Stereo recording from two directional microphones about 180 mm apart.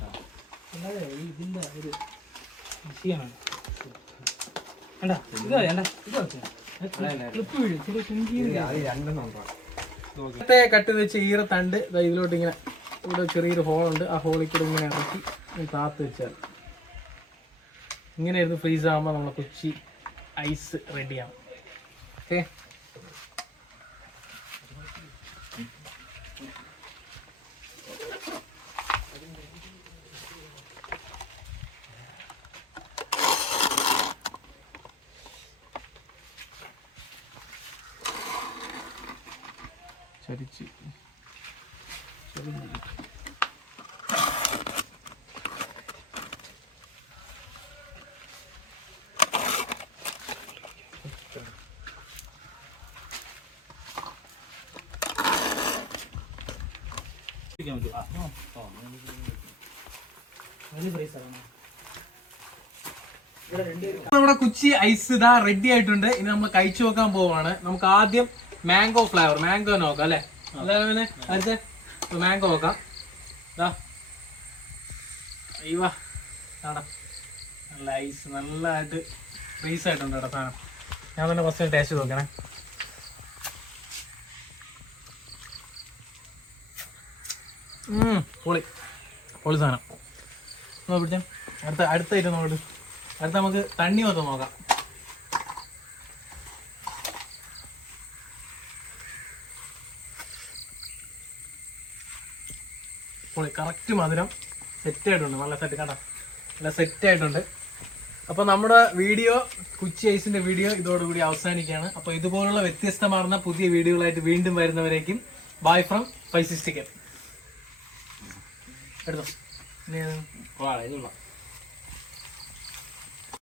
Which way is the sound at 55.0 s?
20° left (ahead or behind).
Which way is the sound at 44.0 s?
25° left (ahead or behind).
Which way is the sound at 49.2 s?
35° left (ahead or behind).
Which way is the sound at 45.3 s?
30° left (ahead or behind).